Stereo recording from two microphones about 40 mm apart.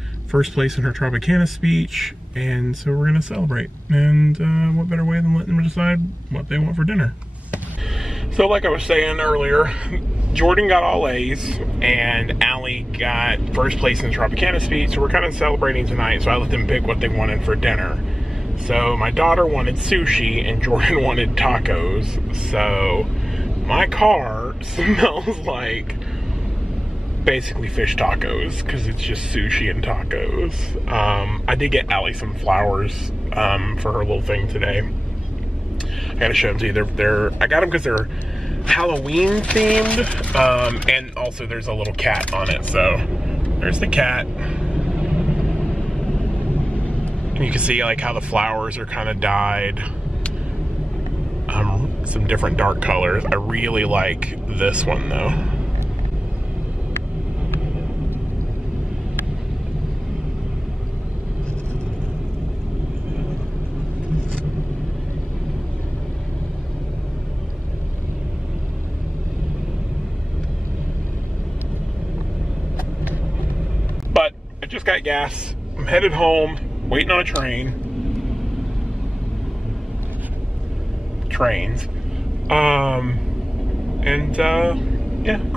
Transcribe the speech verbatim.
first place in her Tropicana speech, and so we're gonna celebrate. And uh, what better way than letting them decide what they want for dinner? So like I was saying earlier, Jordan got all A's and Allie got first place in the Tropicana speech, so we're kind of celebrating tonight, so I let them pick what they wanted for dinner. So my daughter wanted sushi and Jordan wanted tacos, so my car smells like basically fish tacos because it's just sushi and tacos. Um, I did get Allie some flowers um, for her little thing today. I gotta show them to you. They're, they're, I got them because they're Halloween themed, um, and also there's a little cat on it. So there's the cat. And you can see like how the flowers are kind of dyed. Um, some different dark colors. I really like this one though. But I just got gas. I'm headed home, waiting on a train. Trains. Um, and uh, yeah.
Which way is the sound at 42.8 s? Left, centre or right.
Centre.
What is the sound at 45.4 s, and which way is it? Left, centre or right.
Vehicle, centre.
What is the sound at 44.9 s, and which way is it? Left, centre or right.
Vehicle, centre.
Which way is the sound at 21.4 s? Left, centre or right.
Centre.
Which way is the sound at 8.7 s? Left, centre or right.
Centre.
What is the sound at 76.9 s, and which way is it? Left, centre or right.
Speech, centre.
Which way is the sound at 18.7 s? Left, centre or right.
Centre.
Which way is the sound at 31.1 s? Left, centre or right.
Centre.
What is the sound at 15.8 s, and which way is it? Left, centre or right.
Speech, centre.